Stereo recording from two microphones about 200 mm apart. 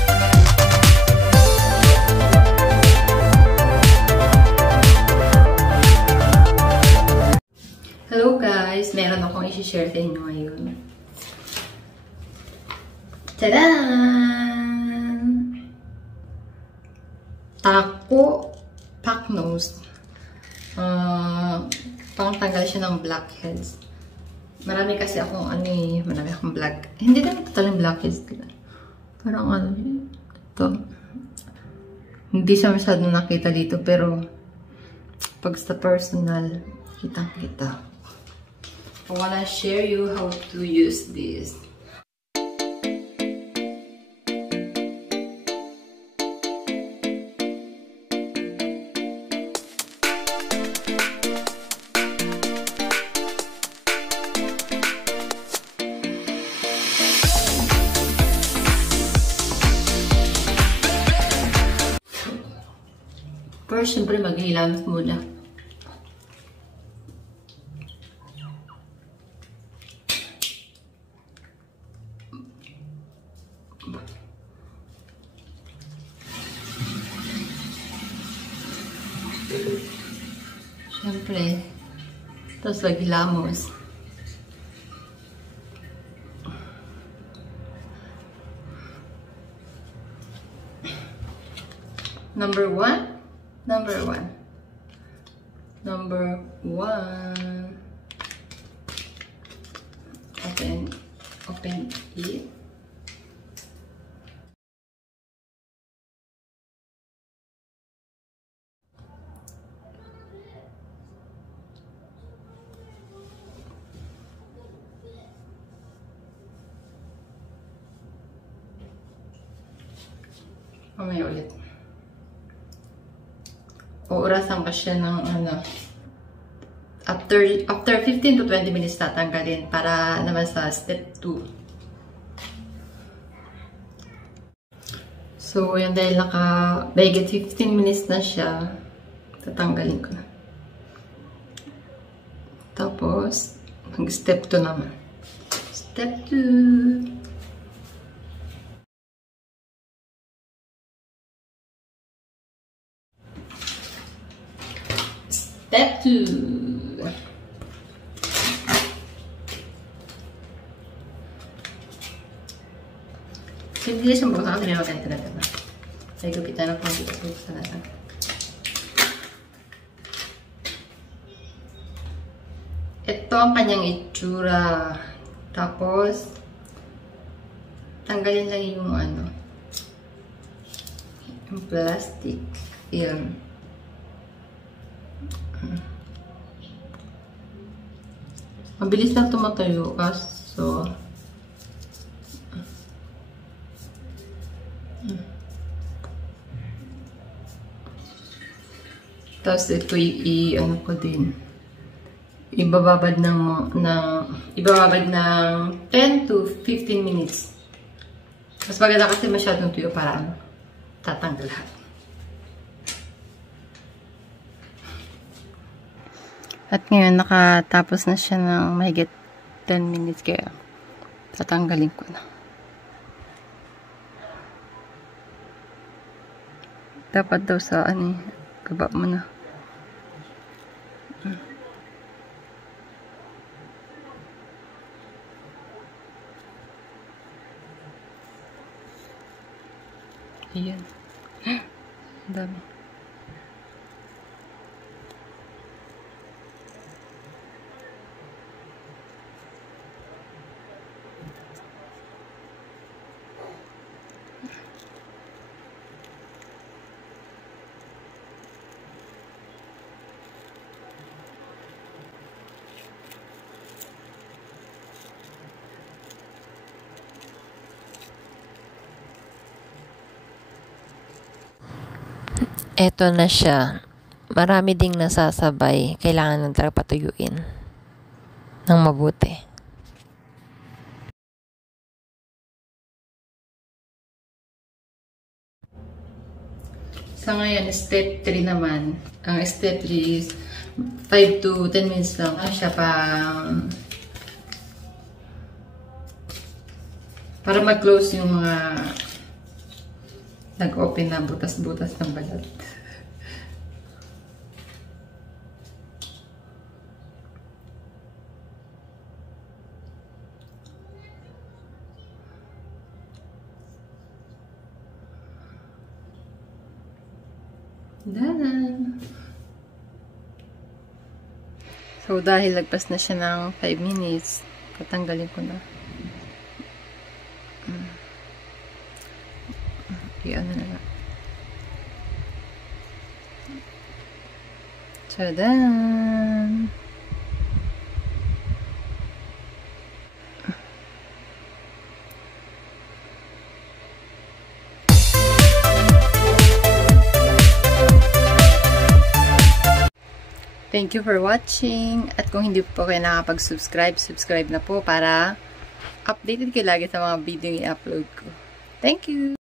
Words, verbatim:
Hello guys! Meron akong i-share sa inyo ngayon. Tadaan! Taco Pack Nose. Uh, pangtanggal siya ng blackheads. Marami kasi akong ano eh, marami akong black. Hindi naman total yung blackheads. Parang ano ito. Hindi siya masyado nakita dito pero pag sa personal, kitang-kita. I wanna share you how to use this. First, syempre mag-hilamos muna. Siyempre, tapos maghilamos. Number one. Number one. Number one. Open. Open it. Mamaya ulit. Uurasan pa siya ng ano. After, after fifteen to twenty minutes tatanggalin para naman sa step two. So, yun dahil naka mahigit fifteen minutes na siya, tatanggalin ko na. Tapos, mag step two naman. Step two. Step two. Hindi siya buksan kasi may maganda na diba? Ay, gupitan na po dito sa buksan natin. Ito ang kanyang itsura. Tapos, tanggalin lang yung ano, yung plastic film. Mabilis lang tumatayo kaso tapos ito i ano ko din ibababad ng ng ibababad ng ten to fifteen minutes. Mas maganda kasi masyadong tuyo para ano, tatanggal lahat. At ngayon nakatapos na siya ng mahigit ten minutes kaya tatanggalin ko na. Dapat daw sa ano, baba mo na. Ayan. Ang dami. Eto na siya. Marami ding nasasabay. Kailangan nang talaga patuyuin ng mabuti. Sa ngayon, step three naman. Ang step three is five to ten minutes lang. Ano siya pang para mag-close yung mga nag-open na butas-butas ng balat. Done! So, dahil lagpas na siya ng five minutes, tatanggalin ko na. Mm. Yan na na. Tadaan! Thank you for watching. At kung hindi po kayo nakapag-subscribe, subscribe na po para updated kayo lagi sa mga video i-upload ko. Thank you!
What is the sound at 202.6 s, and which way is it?
Speech, 10° left (ahead or behind).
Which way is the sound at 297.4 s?
5° left (ahead or behind).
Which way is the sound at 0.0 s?
Centre (ahead or behind).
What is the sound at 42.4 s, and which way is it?
Music, centre (ahead or behind).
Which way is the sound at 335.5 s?
15° left (ahead or behind).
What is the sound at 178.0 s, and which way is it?
Speech, 5° left (ahead or behind).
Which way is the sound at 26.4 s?
Centre (ahead or behind).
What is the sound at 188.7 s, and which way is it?
Speech, 5° left (ahead or behind).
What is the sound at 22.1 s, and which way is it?
Speech, 5° right (ahead or behind).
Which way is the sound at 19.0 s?
5° right (ahead or behind).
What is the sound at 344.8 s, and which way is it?
Music, centre (ahead or behind).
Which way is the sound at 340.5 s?
15° left (ahead or behind).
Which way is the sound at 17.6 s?
5° right (ahead or behind).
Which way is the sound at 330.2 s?
10° left (ahead or behind).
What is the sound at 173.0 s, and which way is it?
Speech, 5° left (ahead or behind).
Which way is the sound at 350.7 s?
10° left (ahead or behind).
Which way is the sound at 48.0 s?
Centre (ahead or behind).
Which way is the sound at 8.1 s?
5° left (ahead or behind).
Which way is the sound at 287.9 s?
Centre (ahead or behind).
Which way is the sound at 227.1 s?
15° left (ahead or behind).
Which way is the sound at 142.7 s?
5° left (ahead or behind).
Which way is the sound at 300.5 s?
5° left (ahead or behind).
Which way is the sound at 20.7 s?
5° left (ahead or behind).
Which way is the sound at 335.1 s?
10° left (ahead or behind).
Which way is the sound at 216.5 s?
15° left (ahead or behind).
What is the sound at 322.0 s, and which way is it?
Speech, 10° left (ahead or behind).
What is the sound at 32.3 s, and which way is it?
Speech, 10° left (ahead or behind).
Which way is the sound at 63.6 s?
10° left (ahead or behind).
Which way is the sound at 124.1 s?
10° left (ahead or behind).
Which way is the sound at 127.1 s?
Centre (ahead or behind).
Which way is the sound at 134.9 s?
15° left (ahead or behind).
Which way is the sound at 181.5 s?
5° left (ahead or behind).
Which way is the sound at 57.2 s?
Centre (ahead or behind).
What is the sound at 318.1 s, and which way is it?
A woman's voice, 5° left (ahead or behind).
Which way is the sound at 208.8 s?
5° left (ahead or behind).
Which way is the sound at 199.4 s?
Centre (ahead or behind).